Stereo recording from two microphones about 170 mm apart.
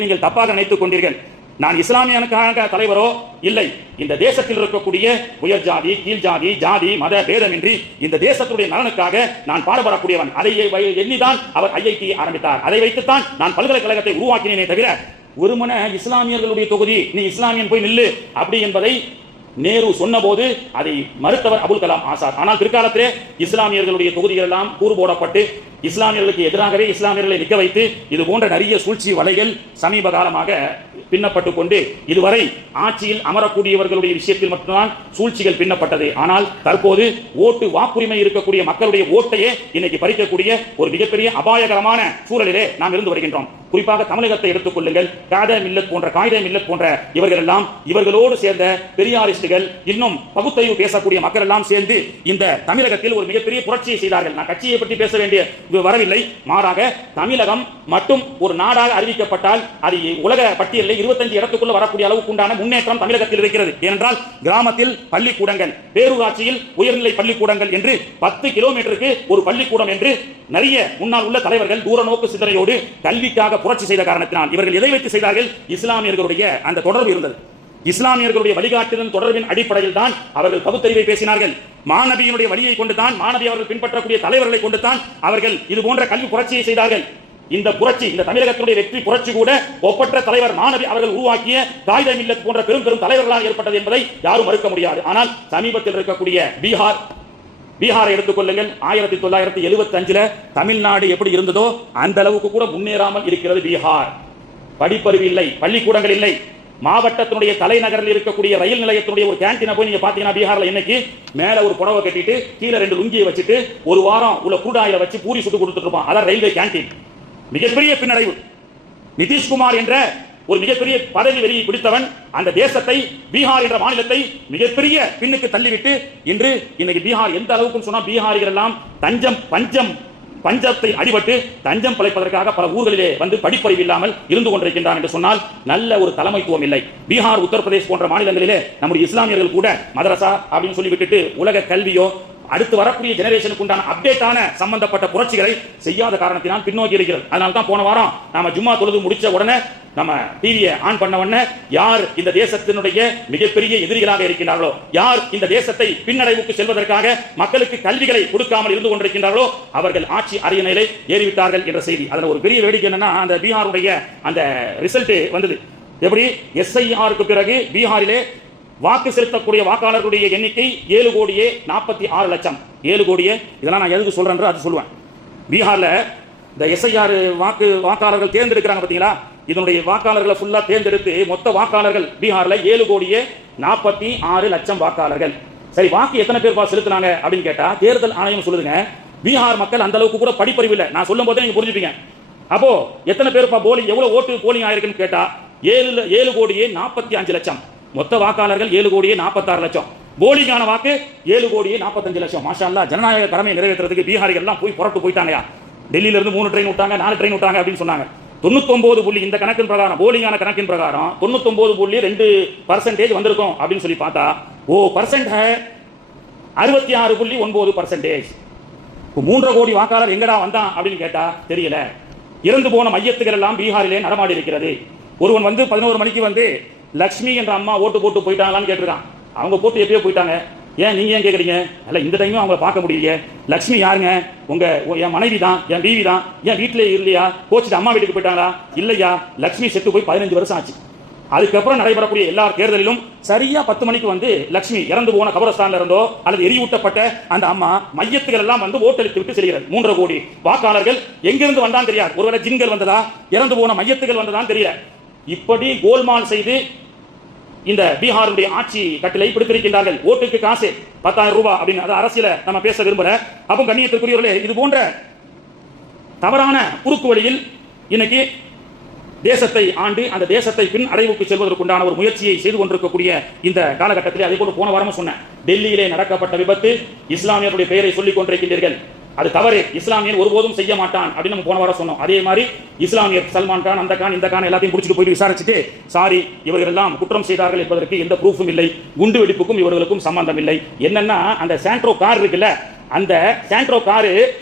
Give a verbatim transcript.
நீங்கள் தப்பாக நினைத்துக் கொண்டீர்கள். நான் இஸ்லாமியனுக்காக தலைவரோ இல்லை. இந்த தேசத்தில் இருக்கக்கூடிய உயர் ஜாதி, கீழ் ஜாதி, ஜாதி மத பேதமின்றி இந்த தேசத்துடைய நலனுக்காக நான் பாடுபடக்கூடியவன். அதை எண்ணிதான் அவர் ஐஐடி ஆரம்பித்தார். அதை வைத்துத்தான் நான் பல்கலைக்கழகத்தை உருவாக்கினேனே தவிர ஒருமன இஸ்லாமியர்களுடைய தொகுதி, நீ இஸ்லாமியன் போய் நில்லு அப்படி என்பதை நேரு சொன்ன போது அதை மறுத்தவர் அபுல் கலாம் ஆசாத். ஆனால் பிற்காலத்திலே இஸ்லாமியர்களுடைய தொகுதிகள் எல்லாம் கூறு போடப்பட்டு இஸ்லாமியர்களுக்கு எதிராகவே இஸ்லாமியர்களை நிற்க வைத்து இது போன்ற நிறைய சூழ்ச்சி வலைகள் சமீப காலமாக பின்னப்பட்டு கொண்டு இதுவரை ஆட்சியில் அமரக்கூடியவர்களுடைய விஷயத்தில் மட்டும்தான் சூழ்ச்சிகள் பின்னப்பட்டது. ஆனால் தற்போது ஓட்டு வாக்குரிமை இருக்கக்கூடிய மக்களுடைய ஓட்டையே இன்னைக்கு பறிக்கக்கூடிய ஒரு மிகப்பெரிய அபாயகரமான சூழலிலே நாம் இருந்து வருகின்றோம். குறிப்பாக தமிழகத்தை எடுத்துக் கொள்ளுங்கள். காத மில்லத் போன்ற காயிதே மில்லத் போன்ற இவர்கள் எல்லாம் இவர்களோடு சேர்ந்த பெரியாரிஸ்டுகள் இன்னும் பகுத்தறிவு பேசக்கூடிய மக்கள் எல்லாம் சேர்ந்து இந்த தமிழகத்தில் ஒரு மிகப்பெரிய புரட்சியை செய்தார்கள். நான் கட்சியை பற்றி பேச வேண்டிய வரவில்லை. மாறாக தமிழகம் மட்டும் ஒரு நாடாக அறிவிக்கப்பட்டால் அது உலக பட்டியலில் இருபத்தஞ்சு இடத்துக்குள்ள வரக்கூடிய அளவுக்கு உண்டான முன்னேற்றம் தமிழகத்தில் இருக்கிறது. ஏனென்றால் கிராமத்தில் பள்ளிக்கூடங்கள், பேரூராட்சியில் உயர்நிலை பள்ளிக்கூடங்கள் என்று பத்து கிலோமீட்டருக்கு ஒரு பள்ளிக்கூடம் என்று நிறைய முன்னால் உள்ள தலைவர்கள் தூரநோக்கு சிந்தனையோடு கல்விக்காக புரட்சி செய்த காரணத்தினால் இவர்கள் எதை வைத்து செய்தார்கள்? இஸ்லாமியர்களுடைய அந்த தொடர்பு இருந்தது. இஸ்லாமியர்களுடைய வழிகாட்டுதல் தொடர்பின் அடிப்படையில் தான் அவர்கள் பகுத்தறிவை பேசினார்கள். மாணவியினுடைய வழியை கொண்டு தான், மாணவி அவர்கள் பின்பற்றக்கூடிய தலைவர்களை கொண்டு தான் அவர்கள் இது போன்ற கல்வி புரட்சியை செய்தார்கள். இந்த புரட்சி, இந்த தமிழகத்தினுடைய வெற்றி புரட்சி கூட ஒப்பற்ற தலைவர் மாணவி அவர்கள் உருவாக்கிய காயிதே மில்லத் போன்ற பெரும் பெரும் தலைவர்களால் ஏற்பட்டது என்பதை யாரும் மறுக்க முடியாது. ஆனால் சமீபத்தில் இருக்கக்கூடிய பீகார் பீகாரை எடுத்துக் கொள்ளுங்கள். ஆயிரத்தி தொள்ளாயிரத்தி எழுபத்தி அஞ்சுல தமிழ்நாடு எப்படி இருந்ததோ அந்த அளவுக்கு கூட முன்னேறாமல் இருக்கிறது பீகார். படிப்பறிவு இல்லை, பள்ளிக்கூடங்கள் இல்லை. மாவட்டத்தினுடைய தலைநகரில் இருக்கக்கூடிய ரயில் நிலையத்தினுடைய ஒரு கேண்டீனை போய் நீங்க பாத்தீங்கன்னா பீகார்ல இன்னைக்கு மேல ஒரு புடவை கட்டிட்டு கீழே ரெண்டு லுங்கியை வச்சுட்டு ஒரு வாரம் உள்ள கூடாயில வச்சு பூரி சுட்டு கொடுத்துட்டு இருப்பான். அதான் ரயில்வே கேண்டீன். மிகப்பெரிய பின்னடைவு. நிதிஷ்குமார் என்ற ஒரு மிகப்பெரிய பதவி வெளியை பிடித்தவன் அந்த தேசத்தை, பீகார் என்ற மாநிலத்தை மிகப்பெரிய பின்னுக்கு தள்ளிவிட்டு இன்று இன்னைக்கு பீகார் எந்த அளவுக்கு சொன்னா பீகாரிகள் எல்லாம் தஞ்சம் பஞ்சம் பஞ்சத்தை அடிபட்டு தஞ்சம் பிழைப்பதற்காக பல ஊர்களிலே வந்து படிப்பறிவு இல்லாமல் இருந்து கொண்டிருக்கின்றான் என்று சொன்னால் நல்ல ஒரு தலைமைத்துவம் இல்லை. பீகார், உத்தரப்பிரதேஷ் போன்ற மாநிலங்களிலே நம்முடைய இஸ்லாமியர்கள் கூட மதரசா அப்படின்னு சொல்லி விட்டுட்டு உலக கல்வியோ அடுத்து வரக்கூடிய ஜெனரேஷனுக்கு உண்டான அப்டேட்டான சம்பந்தப்பட்ட புரட்சிகளை செய்யாத காரணத்தினால் பின்னோக்கி இருக்கிறது. அதனால தான் போன வாரம் நாம ஜும்மா தொழுது முடிச்ச உடனே நம்ம டிவியை ஆன் பண்ண உடனே யார் இந்த தேசத்தினுடைய மிகப்பெரிய எதிரிகளாக இருக்கின்றார்களோ, யார் இந்த தேசத்தை பின்னடைவுக்கு செல்வதற்காக மக்களுக்கு கல்விகளை கொடுக்காமல் இருந்து கொண்டிருக்கின்றார்களோ அவர்கள் ஆட்சி அரியணையிலே ஏறிவிட்டார்கள் என்ற செய்தி. அதில் ஒரு பெரிய வேடிக்கை என்னன்னா, அந்த பீகாருடைய அந்த ரிசல்ட் வந்தது. எப்படி எஸ்ஐஆருக்கு பிறகு பீகாரிலே வாக்கு செலுத்தக்கூடிய வாக்காளர்களுடைய எண்ணிக்கை ஏழு கோடியே நாற்பத்தி ஆறு லட்சம். ஏழு கோடியே இதெல்லாம் நான் எதுக்கு சொல்றேன் அது சொல்லுவேன். பீகார்ல இந்த எஸ்ஐஆர் வாக்கு வாக்காளர்கள் தேர்ந்தெடுக்கிறாங்க பாத்தீங்களா, இதனுடைய வாக்காளர்களை ஃபுல்லா தேர்ந்தெடுத்து மொத்த வாக்காளர்கள் பீகார்ல ஏழு கோடியே நாற்பத்தி ஆறு லட்சம் வாக்காளர்கள். சரி, வாக்கு எத்தனை பேர் செலுத்தினாங்க அப்படின்னு கேட்டா தேர்தல் ஆணையம் சொல்லுதுங்க பீகார் மக்கள் அந்த அளவுக்கு கூட படிப்பறிவு இல்லை. நான் சொல்லும் போதே நீங்க புரிஞ்சுப்பீங்க. அப்போ எத்தனை பேர் போலிங், எவ்வளவு ஓட்டு போலிங் ஆயிருக்குன்னு கேட்டா ஏழு ஏழு கோடியே நாற்பத்தி அஞ்சு லட்சம். மொத்த வாக்காளர்கள் ஏழு கோடியே நாற்பத்தாறு லட்சம். போலிங்கான வாக்கு ஏழு கோடியே நாற்பத்தஞ்சு லட்சம். மாஷா அல்லாஹ், ஜனநாயக கடமையை நிறைவேற்றுறதுக்கு பீகாரிகள் எல்லாம் போய் புறட்டு போயிட்டாங்கயா. டெல்லியில இருந்து மூணு ட்ரெயின் விட்டாங்க, நாலு ட்ரெயின் விட்டாங்க அப்படின்னு சொன்னாங்க. தொண்ணூத்தி ஒன்பது புள்ளி இந்த கணக்கின் பிரகாரம், போலிங்கான கணக்கின் பிரகாரம் தொண்ணூத்தி ஒன்பது புள்ளி ரெண்டு பர்சன்டேஜ் வந்திருக்கும் அப்படின்னு சொல்லி பார்த்தா ஓ பர்சன்ட் அறுபத்தி ஆறு புள்ளி ஒன்பது பர்சன்டேஜ். மூன்றரை கோடி வாக்காளர் எங்கடா வந்தான் அப்படின்னு கேட்டா தெரியல. இறந்து போன மையத்துகள் எல்லாம் பீகாரிலே நடமாடி இருக்கிறது. ஒருவன் வந்து பதினோரு மணிக்கு வந்து லட்சுமி என்ற அம்மா ஓட்டு போட்டு போயிட்டாங்களான்னு கேட்டிருக்கான். அவங்க போட்டு எப்பயோ போயிட்டாங்க, ஏன் நீங்க ஏன் கேட்குறீங்க? இல்ல இந்த டைமும் அவங்க பார்க்க முடியலையே. லட்சுமி யாருங்க? உங்க என் மனைவி தான், என் டிவி தான். என் வீட்டிலே இல்லையா? கோச்சிட்டு அம்மா வீட்டுக்கு போயிட்டாங்களா? இல்லையா, லட்சுமி செத்து போய் பதினஞ்சு வருஷம் ஆச்சு. அதுக்கப்புறம் நடைபெறக்கூடிய எல்லா தேர்தலிலும் சரியா பத்து மணிக்கு வந்து லட்சுமி இறந்து போன கபரஸ்தான்ல இருந்தோ அல்லது எரியூட்டப்பட்ட அந்த அம்மா மையத்துகள் எல்லாம் வந்து ஓட்டளித்து விட்டு செல்கிறது. மூன்றரை கோடி வாக்காளர்கள் எங்கிருந்து வந்தான் தெரியாது. ஒருவேளை ஜின்கள் வந்ததா, இறந்து போன மையத்துகள் வந்ததான் தெரியல. இப்படி கோல்மால் செய்து இந்த பீகாருடைய ஆட்சி கட்டளை பிடித்திருக்கின்றார்கள். ஓட்டுக்கு காசு பத்தாயிரம் ரூபாய் அப்படின்னு அது அரசியல நம்ம பேச விரும்புற. அப்போ கண்ணியத்திற்குரியவர்களே, இது போன்ற தவறான குறுக்கு வழியில் இன்னைக்கு தேசத்தை ஆண்டு அந்த தேசத்தை பின் அடைவுக்கு செல்வதற்குண்டான ஒரு முயற்சியை செய்து கொண்டிருக்கக்கூடிய இந்த காலகட்டத்தில், அதே போல போன வாரமும் சொன்னேன், டெல்லியிலே நடக்கப்பட்ட விபத்து இஸ்லாமியருடைய பெயரை சொல்லிக் கொண்டிருக்கின்றீர்கள். அது தவறு, இஸ்லாமியர் ஒருபோதும் செய்ய மாட்டான் அப்படின்னு நம்ம போன வாரம் சொன்னோம். அதே மாதிரி இஸ்லாமியர் சல்மான் கான், அந்த கான், இந்த கான் எல்லாத்தையும் பிடிச்சிட்டு போயிட்டு விசாரிச்சுட்டு சாரி இவர்கள் எல்லாம் குற்றம் செய்தார்கள் என்பதற்கு எந்த ப்ரூஃபும் இல்லை, குண்டு வெடிப்புக்கும் இவர்களுக்கும் சம்பந்தம் இல்லை. என்னன்னா அந்த சாண்ட்ரோ கார் இருக்குல்ல, அந்த சாண்ட்ரோ காரு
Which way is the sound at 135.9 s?
10° right (ahead or behind).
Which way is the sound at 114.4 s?
10° right (ahead or behind).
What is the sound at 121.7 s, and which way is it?
A man's voice, 10° right (ahead or behind).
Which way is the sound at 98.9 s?
10° right (ahead or behind).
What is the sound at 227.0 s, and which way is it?
A man's voice, 15° right (ahead or behind).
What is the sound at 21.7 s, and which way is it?
Speech, 50° right (ahead or behind).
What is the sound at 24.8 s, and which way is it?
Speech, 30° right (ahead or behind).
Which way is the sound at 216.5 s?
10° right (ahead or behind).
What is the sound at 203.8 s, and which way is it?
A man's voice, 15° right (ahead or behind).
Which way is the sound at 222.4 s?
10° right (ahead or behind).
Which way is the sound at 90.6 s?
5° right (ahead or behind).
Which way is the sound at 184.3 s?
15° right (ahead or behind).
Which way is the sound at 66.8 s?
10° right (ahead or behind).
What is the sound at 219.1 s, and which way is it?
A man's voice, 20° right (ahead or behind).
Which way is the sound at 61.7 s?
10° right (ahead or behind).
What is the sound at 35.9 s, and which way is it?
A man's voice, 55° right (ahead or behind).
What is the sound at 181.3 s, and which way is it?
A man's voice, 15° right (ahead or behind).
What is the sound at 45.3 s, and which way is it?
A man's voice, 15° right (ahead or behind).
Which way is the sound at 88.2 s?
15° right (ahead or behind).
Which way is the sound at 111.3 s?
15° right (ahead or behind).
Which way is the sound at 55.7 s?
15° right (ahead or behind).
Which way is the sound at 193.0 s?
10° right (ahead or behind).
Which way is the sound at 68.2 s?
10° right (ahead or behind).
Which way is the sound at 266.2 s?
10° right (ahead or behind).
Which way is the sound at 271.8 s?
10° right (ahead or behind).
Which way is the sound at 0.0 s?
15° right (ahead or behind).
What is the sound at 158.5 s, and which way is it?
A man's voice, 10° right (ahead or behind).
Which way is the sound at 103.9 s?
5° right (ahead or behind).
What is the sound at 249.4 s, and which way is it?
A man's voice, 5° right (ahead or behind).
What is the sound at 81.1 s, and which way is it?
A man's voice, 15° right (ahead or behind).